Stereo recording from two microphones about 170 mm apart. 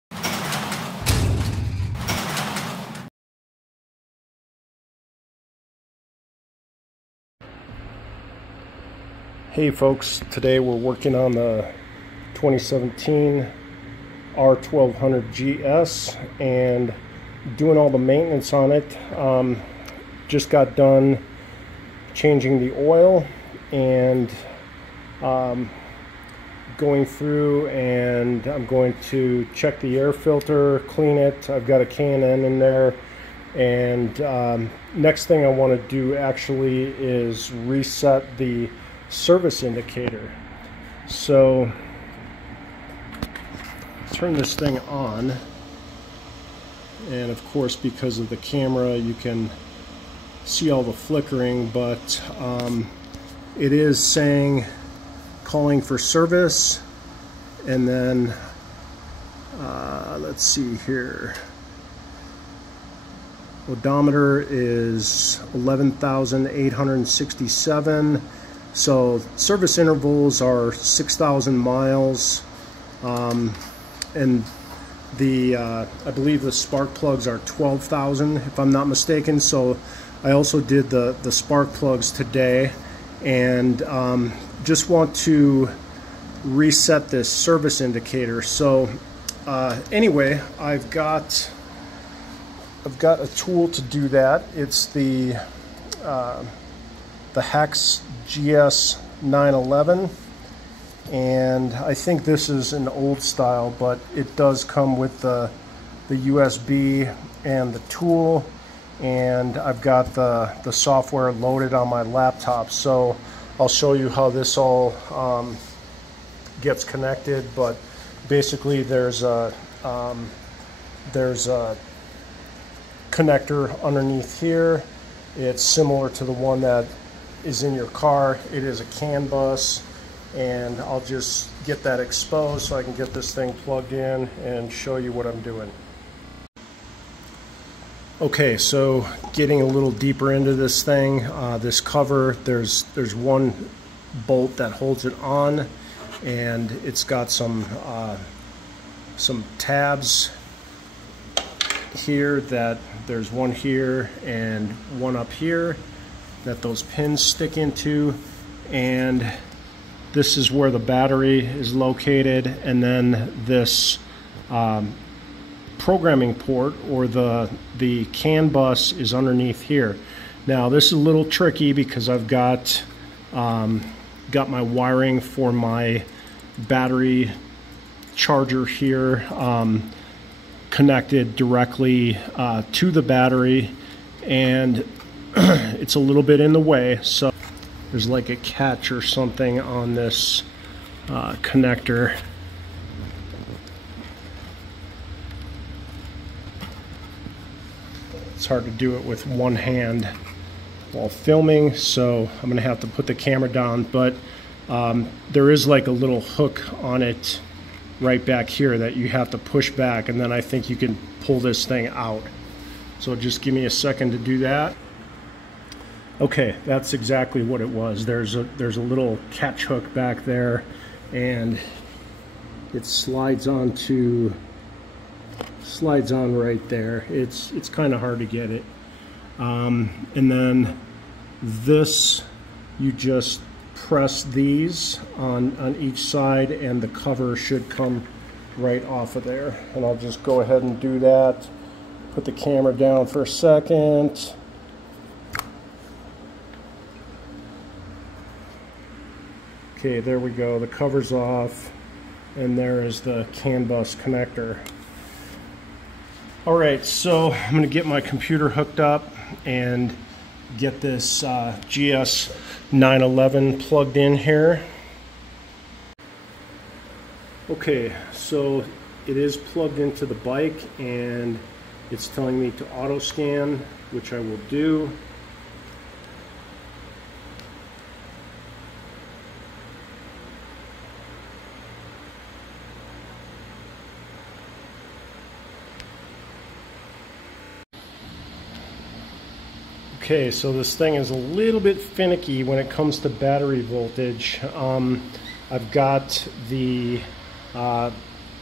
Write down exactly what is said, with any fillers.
Hey folks, today we're working on the twenty seventeen R twelve hundred G S and doing all the maintenance on it. Um, just got done changing the oil and um, going through, and I'm going to check the air filter, clean it. I've got a K and N in there, and um, next thing I want to do actually is reset the service indicator. So turn this thing on, and of course because of the camera you can see all the flickering, but um, it is saying calling for service, and then uh, let's see here, odometer is eleven thousand eight hundred sixty-seven. So service intervals are six thousand miles, um, and the uh, I believe the spark plugs are twelve thousand if I'm not mistaken. So I also did the the spark plugs today, and um, just want to reset this service indicator. So uh, anyway, I've got I've got a tool to do that. It's the uh, the Hex G S nine eleven, and I think this is an old style, but it does come with the the U S B and the tool, and I've got the the software loaded on my laptop, so I'll show you how this all um, gets connected. But basically there's a um, there's a connector underneath here. It's similar to the one that is in your car. It is a CAN bus, and I'll just get that exposed so I can get this thing plugged in and show you what I'm doing. Okay, so getting a little deeper into this thing, uh, this cover, there's there's one bolt that holds it on, and it's got some uh, some tabs here. That there's one here and one up here that those pins stick into, and this is where the battery is located, and then this um, programming port, or the the CAN bus, is underneath here. Now this is a little tricky because I've got um, got my wiring for my battery charger here um, connected directly uh, to the battery, and it's a little bit in the way, so there's like a catch or something on this uh, connector. It's hard to do it with one hand while filming, so I'm gonna have to put the camera down, but um, there is like a little hook on it right back here that you have to push back, and then I think you can pull this thing out. So just give me a second to do that. Okay, that's exactly what it was. There's a there's a little catch hook back there, and it slides onto slides on right there. It's it's kind of hard to get it. Um, and then this, you just press these on on each side, and the cover should come right off of there. And I'll just go ahead and do that. Put the camera down for a second. Okay, there we go. The cover's off, and there is the CAN bus connector. All right, so I'm going to get my computer hooked up and get this uh, G S nine eleven plugged in here. Okay, so it is plugged into the bike, and it's telling me to auto scan, which I will do. Okay, so this thing is a little bit finicky when it comes to battery voltage. Um, I've got the uh,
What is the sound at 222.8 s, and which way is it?
A man's voice, 20° left (ahead or behind).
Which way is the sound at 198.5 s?
Centre (ahead or behind).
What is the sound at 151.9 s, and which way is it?
Speech, 15° left (ahead or behind).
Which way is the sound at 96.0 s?
Centre (ahead or behind).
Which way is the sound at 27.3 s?
20° left (ahead or behind).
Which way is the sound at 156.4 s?
30° left (ahead or behind).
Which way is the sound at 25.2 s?
15° left (ahead or behind).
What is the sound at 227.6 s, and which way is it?
A man's voice, 30° left (ahead or behind).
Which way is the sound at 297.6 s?
15° left (ahead or behind).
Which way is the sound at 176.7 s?
Centre (ahead or behind).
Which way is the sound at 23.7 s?
35° left (ahead or behind).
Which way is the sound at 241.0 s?
25° left (ahead or behind).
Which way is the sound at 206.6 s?
5° right (ahead or behind).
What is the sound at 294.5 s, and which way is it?
Speech, 10° right (ahead or behind).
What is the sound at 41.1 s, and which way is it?
Speech, 5° left (ahead or behind).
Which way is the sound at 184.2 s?
5° right (ahead or behind).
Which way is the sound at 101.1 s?
20° left (ahead or behind).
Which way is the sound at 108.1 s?
Centre (ahead or behind).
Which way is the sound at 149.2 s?
20° left (ahead or behind).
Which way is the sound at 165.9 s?
Centre (ahead or behind).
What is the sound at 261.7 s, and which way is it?
A man's voice, 5° left (ahead or behind).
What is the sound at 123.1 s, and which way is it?
Speech, 25° left (ahead or behind).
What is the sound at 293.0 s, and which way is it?
Speech, 15° right (ahead or behind).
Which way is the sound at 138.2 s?
20° left (ahead or behind).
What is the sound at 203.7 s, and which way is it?
Speech, 15° right (ahead or behind).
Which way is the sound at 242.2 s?
Centre (ahead or behind).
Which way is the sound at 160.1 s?
20° left (ahead or behind).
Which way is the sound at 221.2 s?
15° left (ahead or behind).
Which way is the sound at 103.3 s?
5° left (ahead or behind).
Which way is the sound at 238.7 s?
20° left (ahead or behind).